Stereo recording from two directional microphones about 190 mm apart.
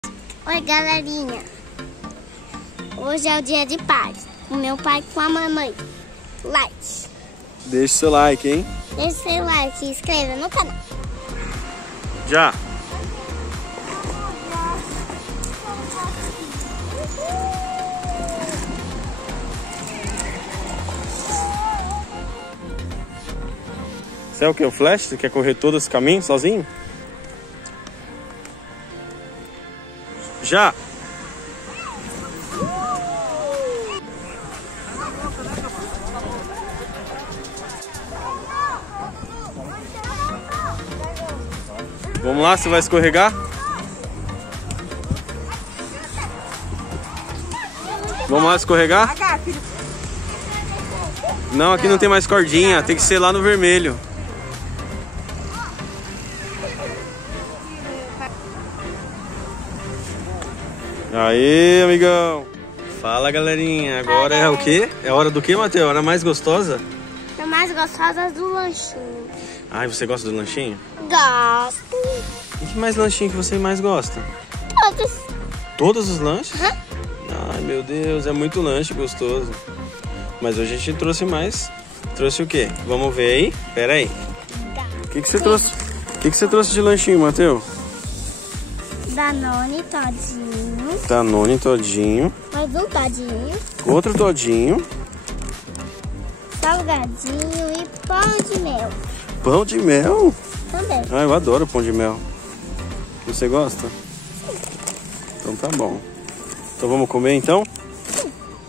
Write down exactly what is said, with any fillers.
Oi, galerinha. Hoje é o dia de paz. Com meu pai e com a mamãe. Like. Deixa seu like, hein? Deixa seu like e inscreva no canal. Já. Você é o que? O Flash? Você quer correr todo esse caminho sozinho? Já! Vamos lá, você vai escorregar? Vamos lá escorregar? Não, aqui não tem mais cordinha, tem que ser lá no vermelho. Aê, amigão! Fala, galerinha! Agora é o quê? É hora do quê, Matheus? Hora mais gostosa? É mais gostosa do lanchinho. Ai, você gosta do lanchinho? Gosto. E que mais lanchinho que você mais gosta? Todos. Todos os lanches? Uhum. Ai, meu Deus, é muito lanche gostoso. Mas hoje a gente trouxe mais. Trouxe o quê? Vamos ver aí? Pera aí. O que, que você trouxe? O que, que você trouxe de lanchinho, Matheus? Danone todinho. Danone todinho. Mais um todinho. Outro todinho. Salgadinho e pão de mel. Pão de mel? Também. Ah, eu adoro pão de mel. Você gosta? Sim. Então tá bom. Então vamos comer então?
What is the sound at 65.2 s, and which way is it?
Speech, 5° left (ahead or behind).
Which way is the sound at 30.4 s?
5° right (ahead or behind).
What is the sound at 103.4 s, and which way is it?
Speech, centre (ahead or behind).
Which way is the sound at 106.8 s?
Centre (ahead or behind).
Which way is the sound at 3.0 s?
20° right (ahead or behind).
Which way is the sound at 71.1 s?
25° right (ahead or behind).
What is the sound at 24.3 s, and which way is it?
Speech, 15° right (ahead or behind).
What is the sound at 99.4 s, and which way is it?
Speech, centre (ahead or behind).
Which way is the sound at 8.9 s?
20° right (ahead or behind).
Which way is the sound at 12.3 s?
10° right (ahead or behind).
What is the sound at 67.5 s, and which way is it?
A woman's voice, 15° right (ahead or behind).